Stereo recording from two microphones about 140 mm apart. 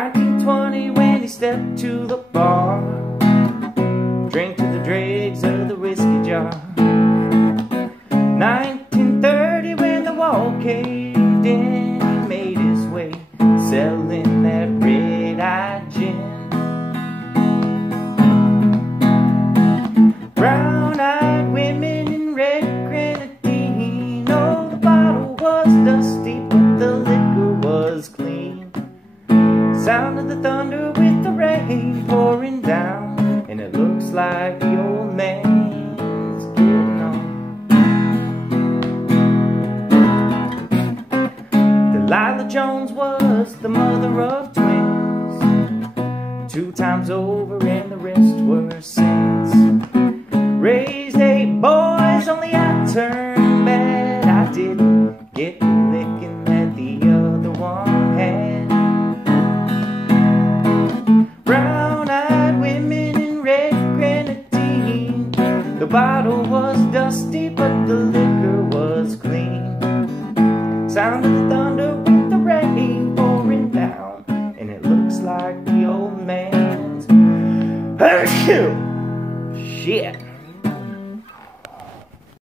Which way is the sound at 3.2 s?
40° left (ahead or behind).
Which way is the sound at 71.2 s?
30° left (ahead or behind).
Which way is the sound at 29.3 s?
40° left (ahead or behind).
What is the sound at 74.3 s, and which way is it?
Music, 35° left (ahead or behind).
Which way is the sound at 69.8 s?
35° left (ahead or behind).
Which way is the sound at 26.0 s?
35° left (ahead or behind).